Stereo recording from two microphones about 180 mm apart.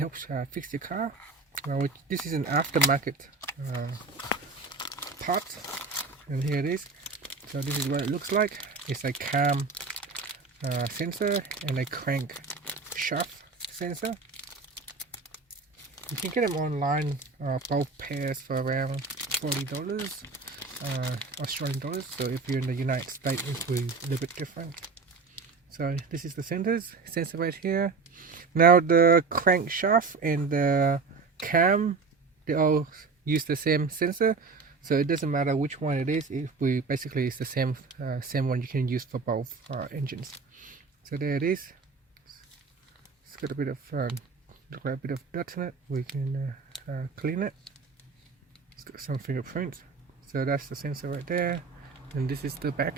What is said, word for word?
helps uh, fix the car. Now uh, this is an aftermarket uh, part, and here it is. So this is what it looks like. It's a cam uh, sensor and a crank shaft sensor. You can get them online, uh, both pairs for around forty dollars uh, Australian dollars. So if you're in the United States, it will be a little bit different. So this is the sensors, sensor right here. Now the crankshaft and the cam, they all use the same sensor, so it doesn't matter which one it is. It we basically it's the same uh, same one you can use for both uh, engines. So there it is. It's got a bit of uh, quite a bit of dirt in it. We can uh, uh, clean it. It's got some fingerprints. So that's the sensor right there, and this is the back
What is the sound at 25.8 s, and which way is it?
Speech, 50° right (ahead or behind).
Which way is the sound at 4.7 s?
25° left (ahead or behind).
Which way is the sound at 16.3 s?
45° right (ahead or behind).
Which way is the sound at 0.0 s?
50° right (ahead or behind).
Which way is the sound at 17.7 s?
50° right (ahead or behind).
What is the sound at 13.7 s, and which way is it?
Speech, 45° right (ahead or behind).